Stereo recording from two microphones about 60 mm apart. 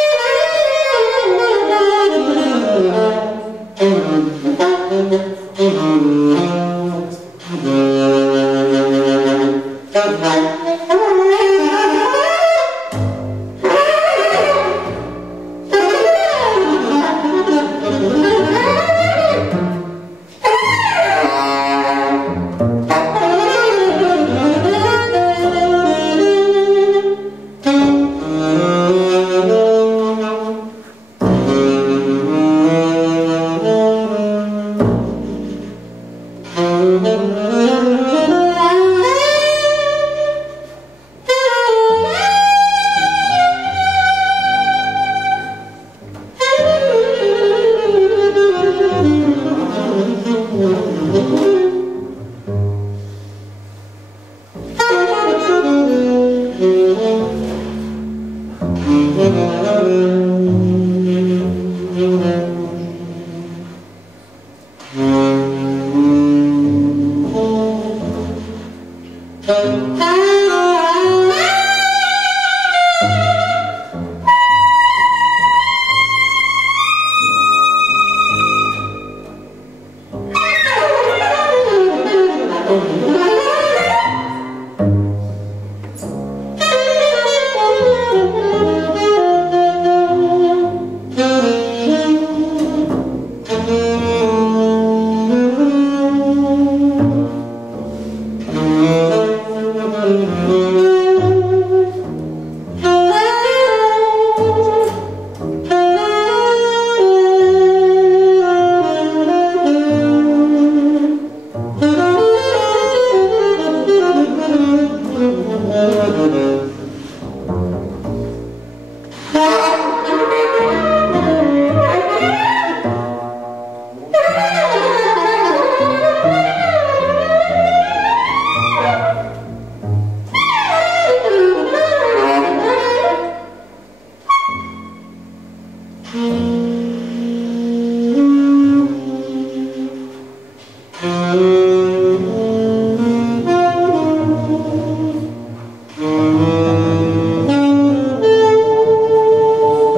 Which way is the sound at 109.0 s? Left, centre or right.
Centre.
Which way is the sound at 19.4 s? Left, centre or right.
Centre.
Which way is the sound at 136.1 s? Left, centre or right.
Centre.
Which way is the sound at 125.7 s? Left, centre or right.
Centre.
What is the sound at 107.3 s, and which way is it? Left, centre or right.
Music, centre.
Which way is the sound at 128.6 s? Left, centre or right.
Centre.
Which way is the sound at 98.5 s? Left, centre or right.
Centre.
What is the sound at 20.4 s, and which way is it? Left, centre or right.
Music, centre.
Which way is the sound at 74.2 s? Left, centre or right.
Centre.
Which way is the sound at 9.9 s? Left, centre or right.
Centre.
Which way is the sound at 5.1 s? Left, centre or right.
Centre.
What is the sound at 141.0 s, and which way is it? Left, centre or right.
Music, centre.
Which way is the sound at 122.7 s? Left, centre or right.
Centre.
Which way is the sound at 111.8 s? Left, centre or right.
Centre.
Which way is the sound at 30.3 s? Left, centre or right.
Right.